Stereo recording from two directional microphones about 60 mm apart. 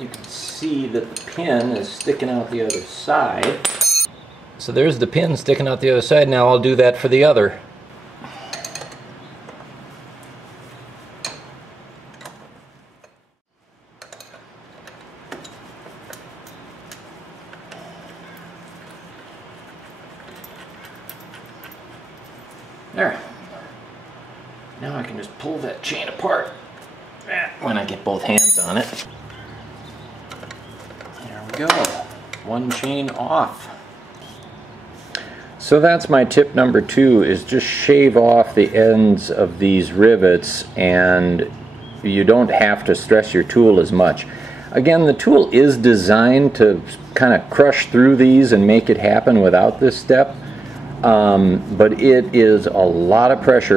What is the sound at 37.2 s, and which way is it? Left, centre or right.
Speech, right.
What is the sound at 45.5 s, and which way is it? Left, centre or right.
Speech, right.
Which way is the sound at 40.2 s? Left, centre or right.
Right.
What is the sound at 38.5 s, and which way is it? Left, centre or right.
Speech, right.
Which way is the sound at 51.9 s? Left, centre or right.
Right.